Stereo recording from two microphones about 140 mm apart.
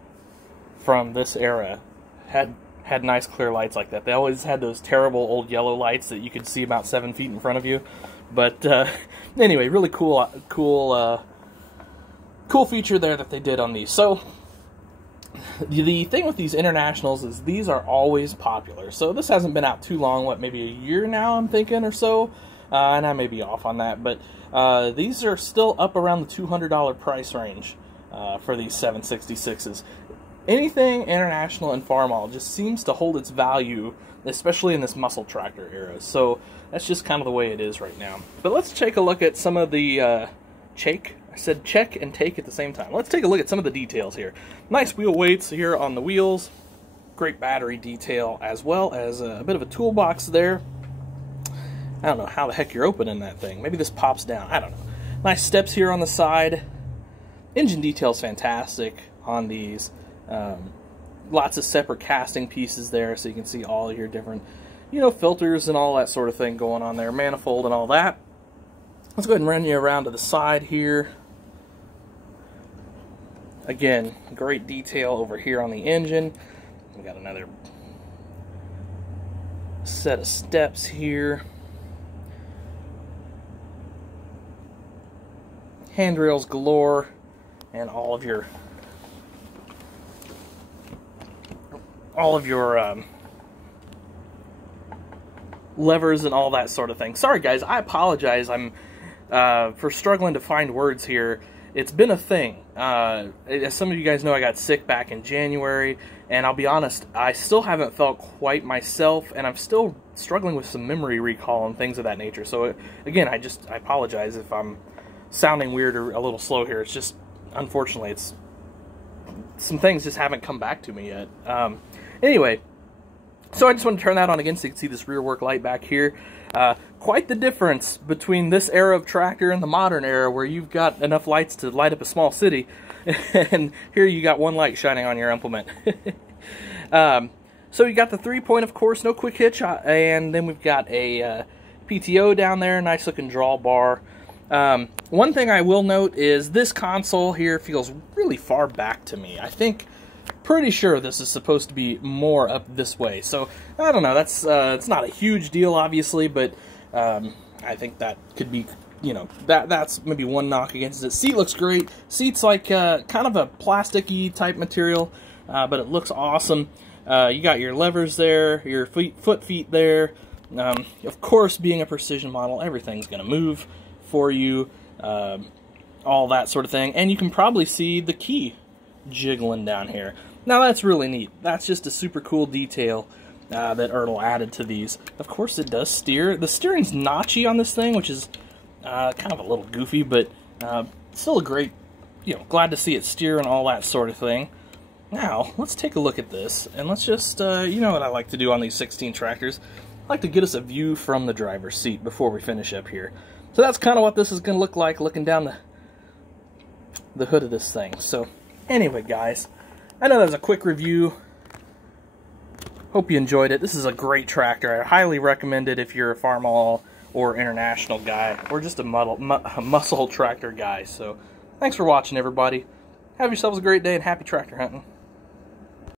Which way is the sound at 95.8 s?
15° right (ahead or behind).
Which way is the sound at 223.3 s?
15° right (ahead or behind).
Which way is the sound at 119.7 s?
15° right (ahead or behind).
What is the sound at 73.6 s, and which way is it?
Speech, 15° right (ahead or behind).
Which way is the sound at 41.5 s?
10° right (ahead or behind).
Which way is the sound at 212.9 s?
25° right (ahead or behind).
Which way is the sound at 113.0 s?
15° right (ahead or behind).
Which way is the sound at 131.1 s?
10° right (ahead or behind).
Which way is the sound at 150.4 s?
30° right (ahead or behind).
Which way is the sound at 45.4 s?
5° right (ahead or behind).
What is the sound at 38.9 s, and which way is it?
Speech, 5° right (ahead or behind).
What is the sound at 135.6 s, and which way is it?
Speech, 10° right (ahead or behind).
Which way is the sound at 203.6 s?
10° right (ahead or behind).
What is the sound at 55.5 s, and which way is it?
Speech, 10° right (ahead or behind).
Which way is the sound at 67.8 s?
15° right (ahead or behind).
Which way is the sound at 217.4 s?
15° right (ahead or behind).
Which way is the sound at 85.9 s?
10° right (ahead or behind).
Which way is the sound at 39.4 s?
20° right (ahead or behind).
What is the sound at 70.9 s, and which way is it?
Speech, 35° right (ahead or behind).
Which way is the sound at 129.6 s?
Centre (ahead or behind).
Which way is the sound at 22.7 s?
30° right (ahead or behind).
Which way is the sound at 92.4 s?
15° right (ahead or behind).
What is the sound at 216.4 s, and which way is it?
Speech, 30° right (ahead or behind).